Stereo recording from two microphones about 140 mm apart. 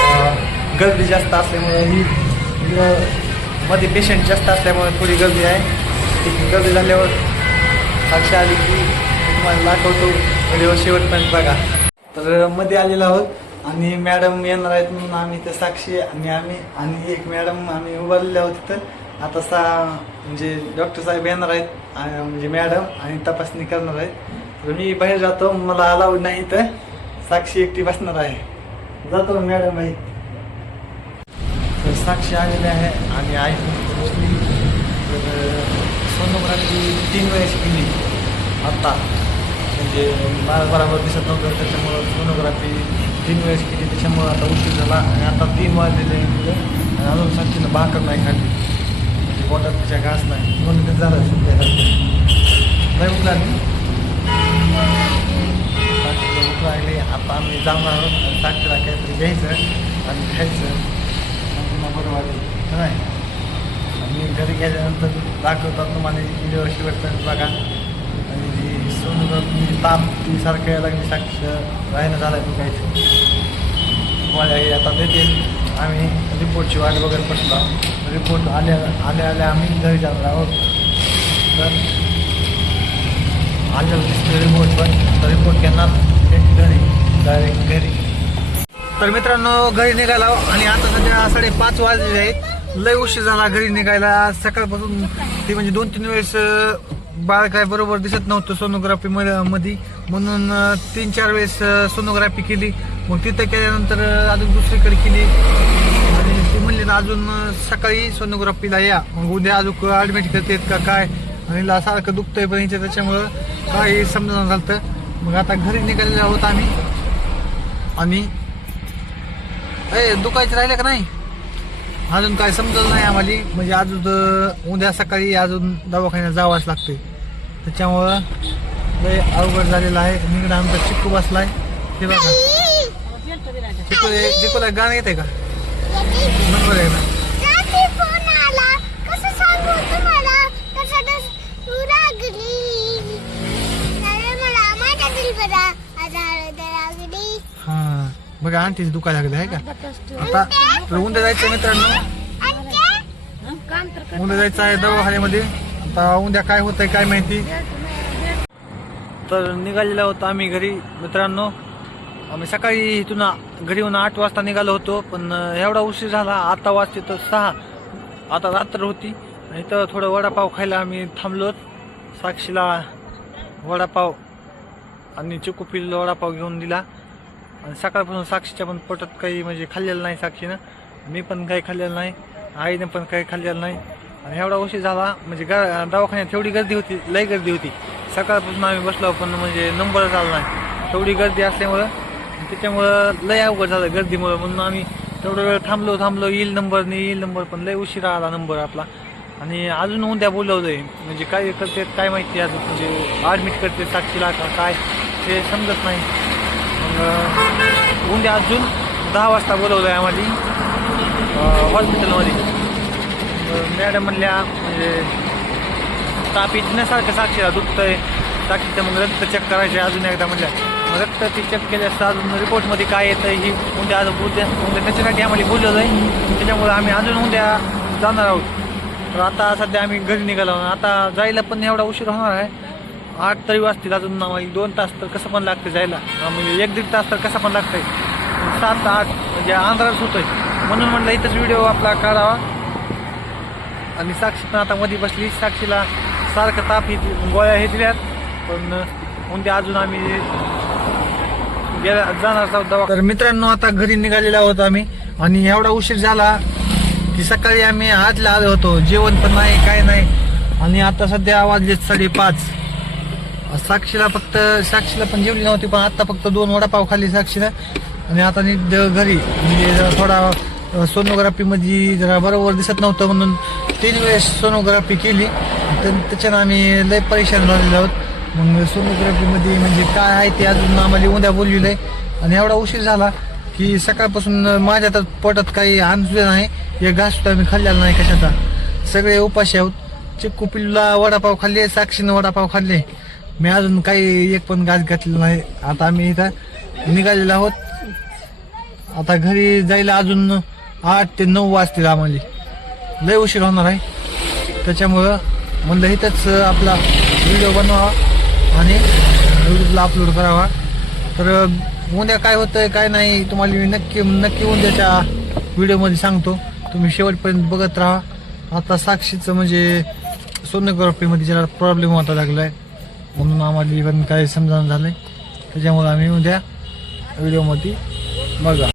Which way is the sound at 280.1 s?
35° right (ahead or behind).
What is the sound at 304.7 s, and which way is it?
Speech, 30° right (ahead or behind).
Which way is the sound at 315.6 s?
30° right (ahead or behind).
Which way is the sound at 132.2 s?
20° right (ahead or behind).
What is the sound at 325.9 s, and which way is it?
Speech, 25° right (ahead or behind).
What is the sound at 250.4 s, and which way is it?
Vehicle, 45° left (ahead or behind).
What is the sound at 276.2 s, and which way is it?
Speech, 30° right (ahead or behind).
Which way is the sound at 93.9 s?
15° right (ahead or behind).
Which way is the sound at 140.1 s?
30° right (ahead or behind).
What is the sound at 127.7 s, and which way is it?
A man's voice, 25° right (ahead or behind).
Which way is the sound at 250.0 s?
30° left (ahead or behind).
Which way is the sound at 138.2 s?
25° right (ahead or behind).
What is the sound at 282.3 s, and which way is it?
A man's voice, 30° right (ahead or behind).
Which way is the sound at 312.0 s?
30° right (ahead or behind).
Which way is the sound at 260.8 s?
30° right (ahead or behind).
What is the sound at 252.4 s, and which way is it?
A man's voice, 10° right (ahead or behind).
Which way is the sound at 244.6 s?
20° left (ahead or behind).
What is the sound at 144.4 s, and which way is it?
Vehicle, 35° right (ahead or behind).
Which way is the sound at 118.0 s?
25° right (ahead or behind).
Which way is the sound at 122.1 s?
25° right (ahead or behind).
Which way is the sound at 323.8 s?
30° right (ahead or behind).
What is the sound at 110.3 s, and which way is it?
Speech, 20° right (ahead or behind).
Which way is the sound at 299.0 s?
35° right (ahead or behind).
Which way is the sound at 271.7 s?
30° right (ahead or behind).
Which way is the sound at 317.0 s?
25° right (ahead or behind).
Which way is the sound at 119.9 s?
25° right (ahead or behind).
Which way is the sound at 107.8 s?
20° right (ahead or behind).